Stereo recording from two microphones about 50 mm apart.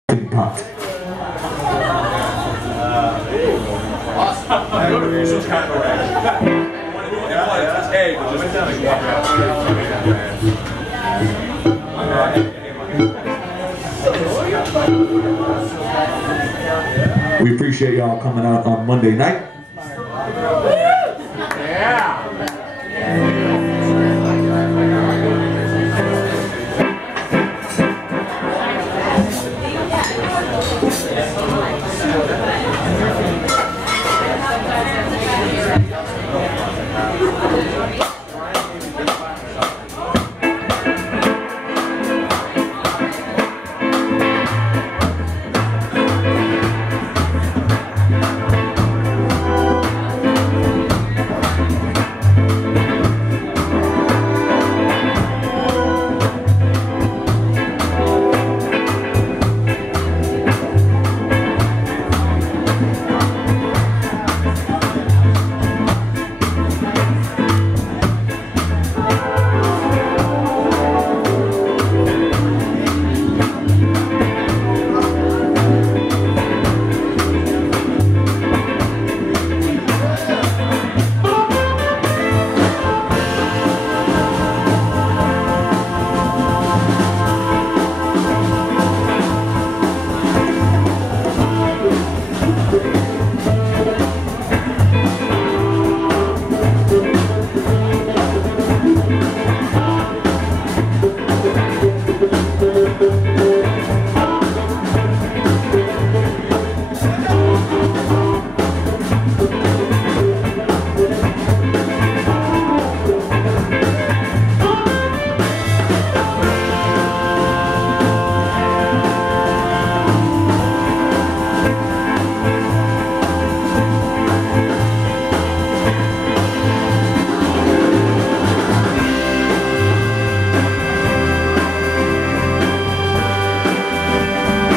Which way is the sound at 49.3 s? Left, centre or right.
Right.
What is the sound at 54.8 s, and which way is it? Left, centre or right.
Music, centre.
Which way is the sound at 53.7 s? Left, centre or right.
Right.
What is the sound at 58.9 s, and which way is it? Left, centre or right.
Music, centre.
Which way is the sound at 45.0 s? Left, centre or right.
Centre.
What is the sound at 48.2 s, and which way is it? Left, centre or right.
Music, centre.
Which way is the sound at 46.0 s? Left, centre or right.
Centre.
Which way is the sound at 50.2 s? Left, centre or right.
Centre.